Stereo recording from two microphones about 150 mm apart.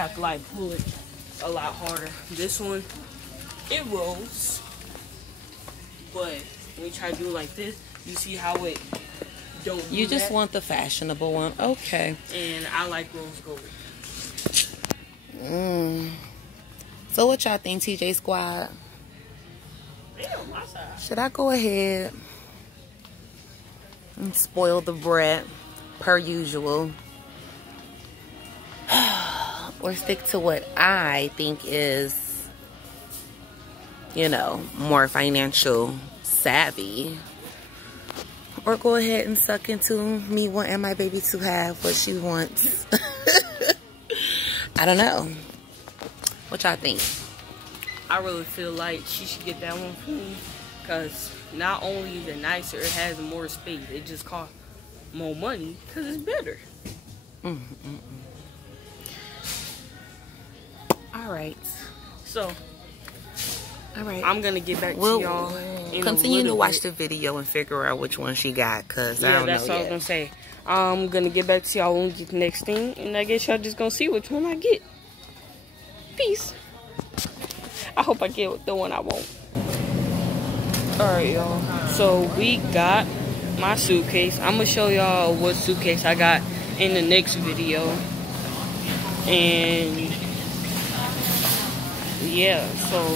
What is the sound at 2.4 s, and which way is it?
Speech, 10° right (ahead or behind).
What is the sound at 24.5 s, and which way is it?
Speech, 15° left (ahead or behind).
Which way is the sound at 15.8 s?
45° left (ahead or behind).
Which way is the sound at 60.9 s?
15° left (ahead or behind).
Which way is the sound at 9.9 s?
65° left (ahead or behind).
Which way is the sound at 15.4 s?
65° left (ahead or behind).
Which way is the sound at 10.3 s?
65° left (ahead or behind).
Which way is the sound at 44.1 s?
45° left (ahead or behind).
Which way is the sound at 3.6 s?
35° right (ahead or behind).